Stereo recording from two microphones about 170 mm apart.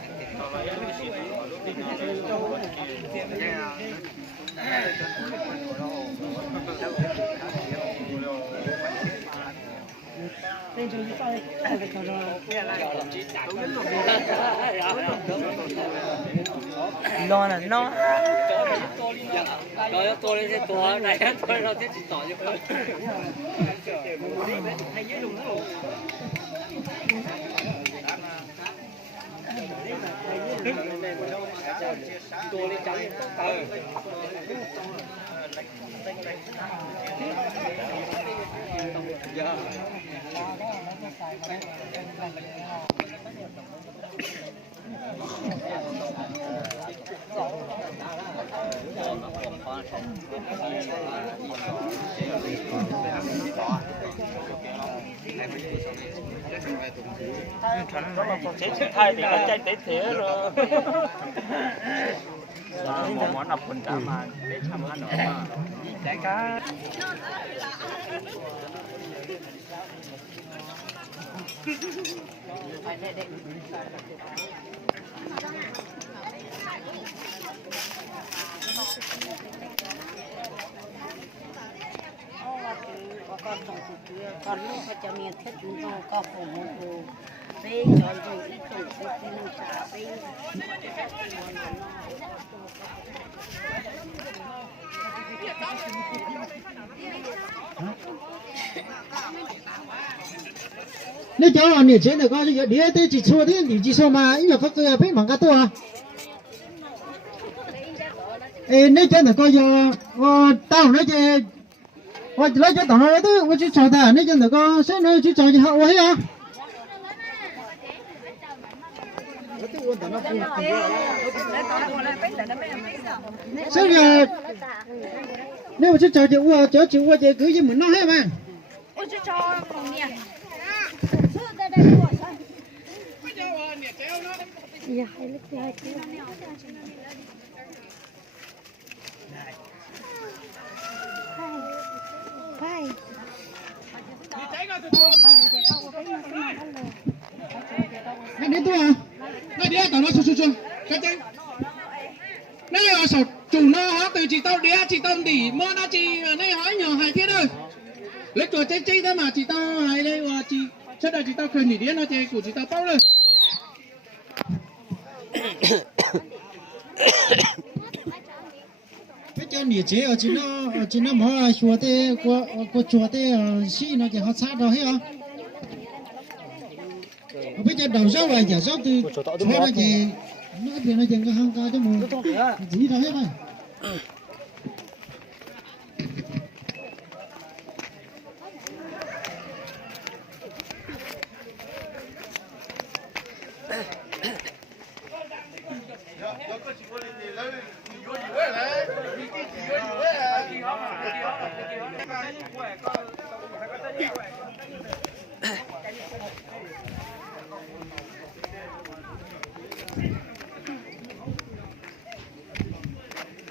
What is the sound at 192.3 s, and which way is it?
Run, 40° left (ahead or behind).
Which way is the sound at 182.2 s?
25° right (ahead or behind).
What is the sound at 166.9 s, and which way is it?
Cough, 45° right (ahead or behind).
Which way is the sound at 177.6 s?
30° right (ahead or behind).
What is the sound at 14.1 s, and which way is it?
Speech, 60° left (ahead or behind).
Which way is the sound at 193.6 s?
15° right (ahead or behind).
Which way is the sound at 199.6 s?
20° left (ahead or behind).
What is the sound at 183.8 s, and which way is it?
Speech, 30° right (ahead or behind).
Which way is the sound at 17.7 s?
5° left (ahead or behind).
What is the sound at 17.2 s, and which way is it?
A man's voice, 10° right (ahead or behind).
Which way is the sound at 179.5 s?
60° right (ahead or behind).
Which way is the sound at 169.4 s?
40° right (ahead or behind).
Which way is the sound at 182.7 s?
45° right (ahead or behind).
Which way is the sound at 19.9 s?
65° left (ahead or behind).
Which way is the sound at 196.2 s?
45° right (ahead or behind).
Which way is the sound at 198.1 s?
Centre (ahead or behind).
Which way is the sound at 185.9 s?
75° right (ahead or behind).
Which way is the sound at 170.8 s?
45° right (ahead or behind).